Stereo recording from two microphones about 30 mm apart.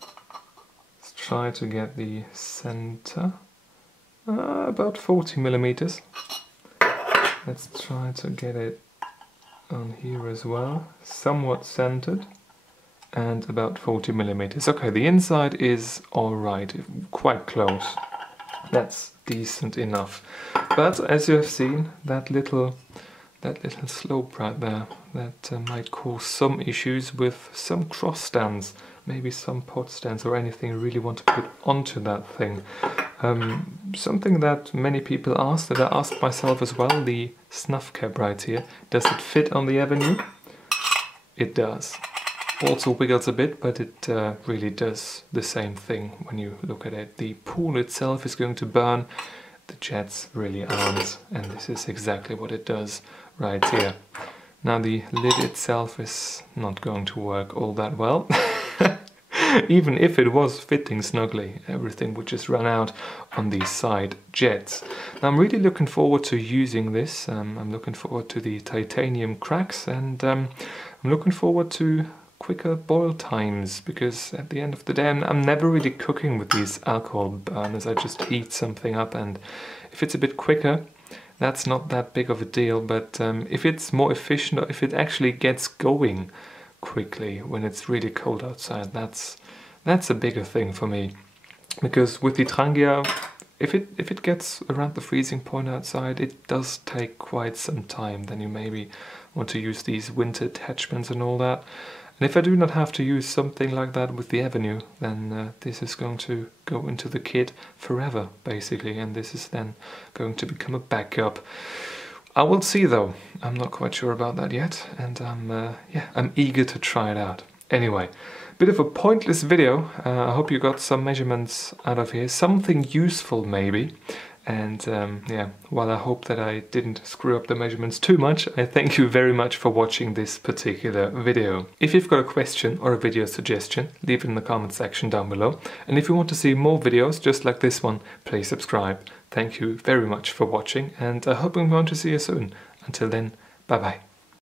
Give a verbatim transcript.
Let's try to get the center, uh, about forty millimeters. Let's try to get it on here as well, somewhat centered, and about forty millimeters. Okay, the inside is alright, quite close. That's decent enough. But as you have seen, that little that little slope right there, that uh, might cause some issues with some cross stands, maybe some pot stands or anything you really want to put onto that thing. Um, something that many people ask, that I asked myself as well, the snuff cap right here, does it fit on the Avenue? It does. Also wiggles a bit, but it uh, really does the same thing when you look at it. The pool itself is going to burn, the jets really aren't, and this is exactly what it does right here. Now the lid itself is not going to work all that well. Even if it was fitting snugly, everything would just run out on these side jets. Now I'm really looking forward to using this. Um, I'm looking forward to the titanium cracks, and um, I'm looking forward to quicker boil times, because at the end of the day I'm, I'm never really cooking with these alcohol burners. I just heat something up, and if it's a bit quicker, that's not that big of a deal. But um, if it's more efficient, or if it actually gets going quickly when it's really cold outside, that's that's a bigger thing for me. Because with the Trangia, if it if it gets around the freezing point outside, it does take quite some time. Then you maybe want to use these winter attachments and all that. And if I do not have to use something like that with the Avenue, then uh, this is going to go into the kit forever, basically, and this is then going to become a backup. I will see though, I'm not quite sure about that yet, and I'm, uh, yeah, I'm eager to try it out. Anyway, bit of a pointless video. uh, I hope you got some measurements out of here, something useful maybe. And um, yeah, while I hope that I didn't screw up the measurements too much, I thank you very much for watching this particular video. If you've got a question or a video suggestion, leave it in the comment section down below. And if you want to see more videos just like this one, please subscribe. Thank you very much for watching, and I hope I'm going to see you soon. Until then, bye bye.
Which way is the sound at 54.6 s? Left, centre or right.
Centre.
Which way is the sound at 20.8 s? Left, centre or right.
Centre.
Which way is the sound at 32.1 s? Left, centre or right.
Centre.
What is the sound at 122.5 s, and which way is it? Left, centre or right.
Speech, centre.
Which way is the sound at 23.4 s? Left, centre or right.
Centre.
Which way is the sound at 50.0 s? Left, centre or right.
Centre.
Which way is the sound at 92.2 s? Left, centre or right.
Centre.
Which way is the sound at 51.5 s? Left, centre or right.
Centre.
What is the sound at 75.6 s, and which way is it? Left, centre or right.
Speech, left.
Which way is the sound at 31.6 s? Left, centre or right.
Left.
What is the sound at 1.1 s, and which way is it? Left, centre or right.
Speech, left.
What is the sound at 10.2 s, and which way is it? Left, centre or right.
Speech, left.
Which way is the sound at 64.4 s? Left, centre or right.
Left.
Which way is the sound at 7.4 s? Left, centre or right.
Left.